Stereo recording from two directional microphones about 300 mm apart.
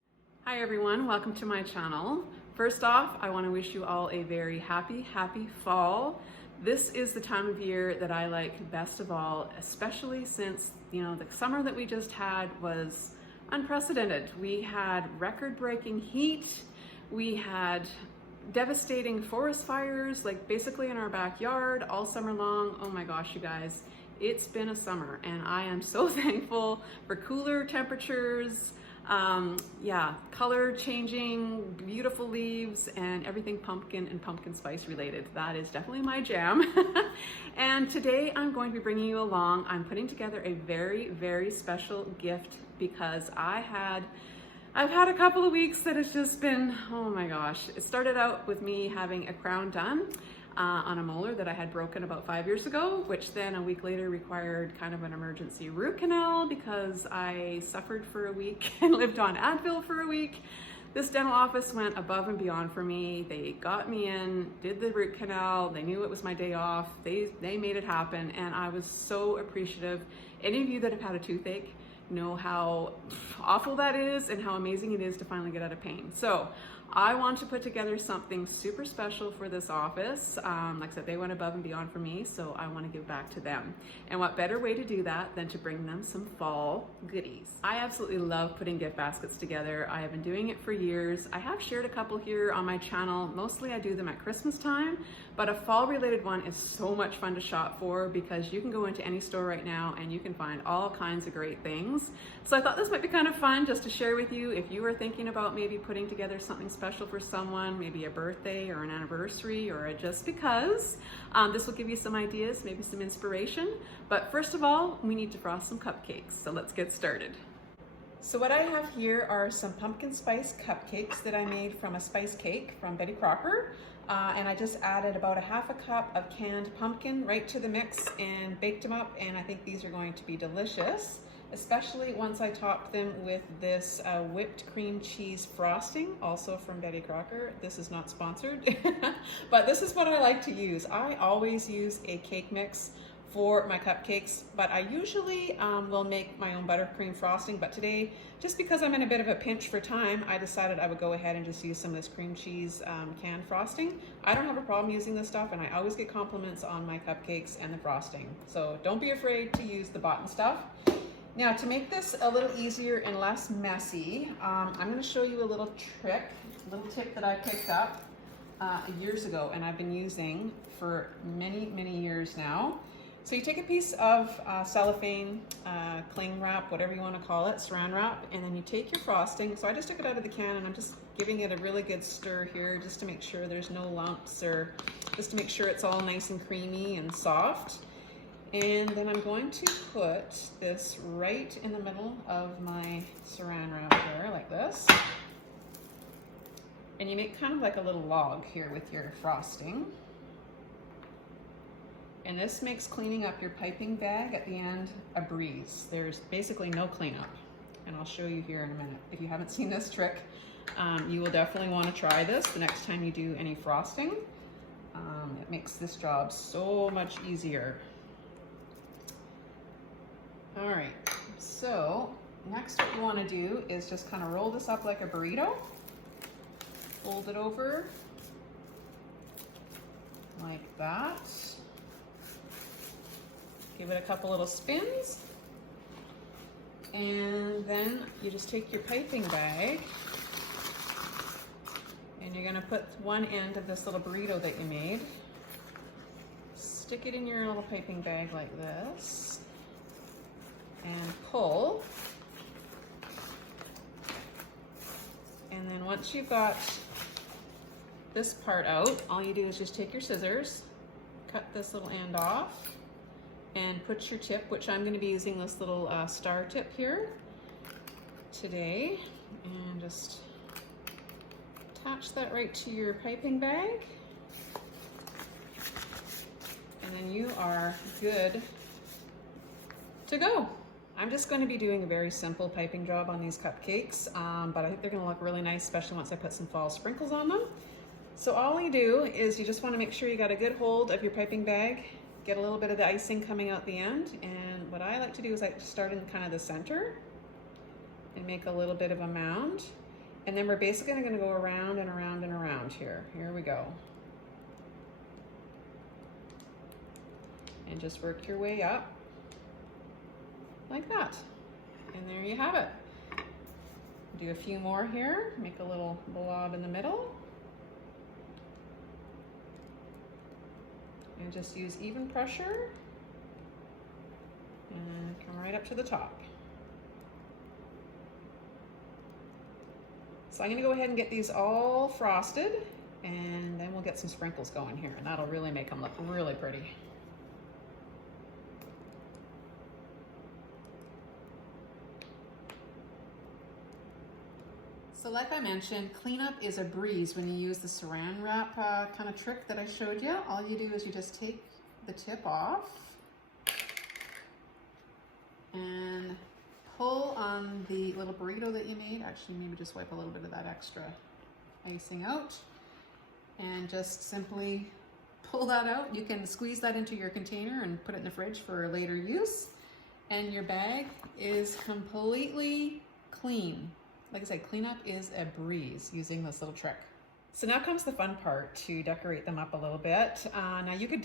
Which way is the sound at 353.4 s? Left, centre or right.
Centre.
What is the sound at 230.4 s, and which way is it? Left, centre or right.
Speech, centre.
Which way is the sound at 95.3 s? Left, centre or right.
Centre.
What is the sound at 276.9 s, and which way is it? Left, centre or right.
Speech, centre.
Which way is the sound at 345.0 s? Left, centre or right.
Centre.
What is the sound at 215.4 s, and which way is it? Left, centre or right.
A woman's voice, centre.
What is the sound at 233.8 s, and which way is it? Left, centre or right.
A woman's voice, centre.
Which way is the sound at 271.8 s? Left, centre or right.
Centre.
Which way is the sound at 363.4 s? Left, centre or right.
Centre.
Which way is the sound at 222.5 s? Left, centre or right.
Centre.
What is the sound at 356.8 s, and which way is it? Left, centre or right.
Speech, centre.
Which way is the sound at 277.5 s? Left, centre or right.
Centre.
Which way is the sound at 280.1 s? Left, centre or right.
Centre.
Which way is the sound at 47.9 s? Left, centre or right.
Centre.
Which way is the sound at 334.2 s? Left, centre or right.
Centre.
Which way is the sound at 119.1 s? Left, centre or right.
Centre.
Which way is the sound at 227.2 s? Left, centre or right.
Centre.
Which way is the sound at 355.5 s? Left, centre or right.
Centre.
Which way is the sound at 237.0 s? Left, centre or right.
Centre.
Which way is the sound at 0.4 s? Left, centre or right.
Centre.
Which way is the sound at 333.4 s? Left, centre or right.
Centre.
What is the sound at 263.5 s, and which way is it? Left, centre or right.
A woman's voice, centre.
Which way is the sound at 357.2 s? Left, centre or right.
Centre.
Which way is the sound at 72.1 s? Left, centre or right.
Centre.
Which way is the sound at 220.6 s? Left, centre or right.
Left.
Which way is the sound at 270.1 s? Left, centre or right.
Centre.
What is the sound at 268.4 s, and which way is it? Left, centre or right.
A woman's voice, centre.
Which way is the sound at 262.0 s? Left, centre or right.
Centre.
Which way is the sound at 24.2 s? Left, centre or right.
Centre.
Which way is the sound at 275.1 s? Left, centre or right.
Centre.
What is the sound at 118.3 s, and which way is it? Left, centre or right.
A woman's voice, centre.